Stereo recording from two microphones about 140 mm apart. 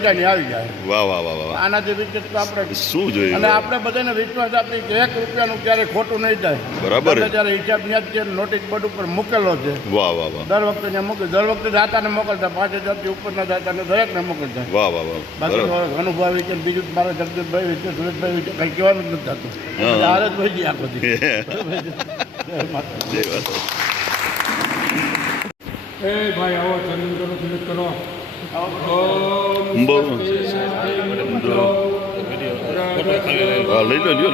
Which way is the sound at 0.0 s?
40° right (ahead or behind).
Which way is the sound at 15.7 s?
40° right (ahead or behind).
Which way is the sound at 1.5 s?
35° right (ahead or behind).